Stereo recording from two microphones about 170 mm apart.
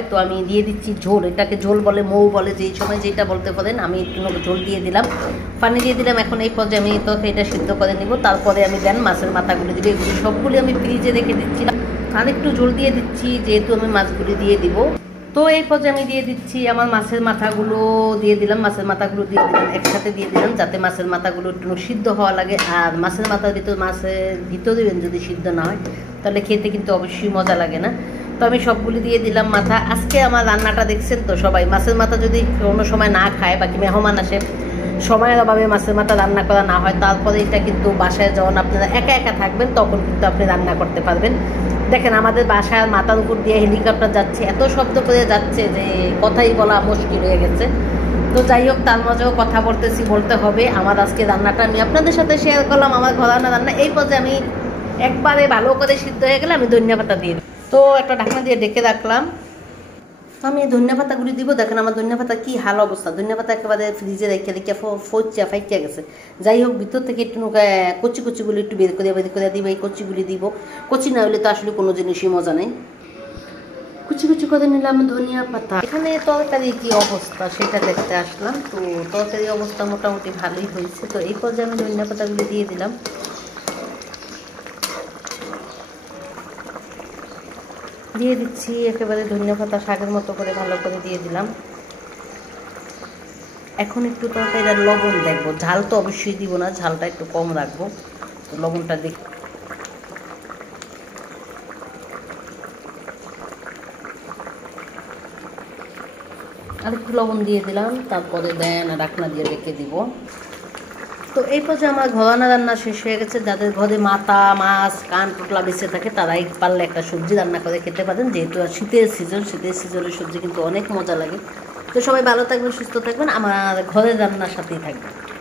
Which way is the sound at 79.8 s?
5° right (ahead or behind).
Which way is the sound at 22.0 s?
5° right (ahead or behind).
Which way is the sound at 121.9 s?
15° right (ahead or behind).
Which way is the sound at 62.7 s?
5° right (ahead or behind).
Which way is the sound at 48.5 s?
Centre (ahead or behind).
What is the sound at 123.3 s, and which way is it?
Speech, centre (ahead or behind).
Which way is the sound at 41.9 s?
10° right (ahead or behind).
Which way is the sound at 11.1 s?
5° right (ahead or behind).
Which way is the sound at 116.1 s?
Centre (ahead or behind).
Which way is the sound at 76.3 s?
10° right (ahead or behind).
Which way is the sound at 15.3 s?
10° right (ahead or behind).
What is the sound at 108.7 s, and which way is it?
Speech, 35° right (ahead or behind).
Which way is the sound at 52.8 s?
10° right (ahead or behind).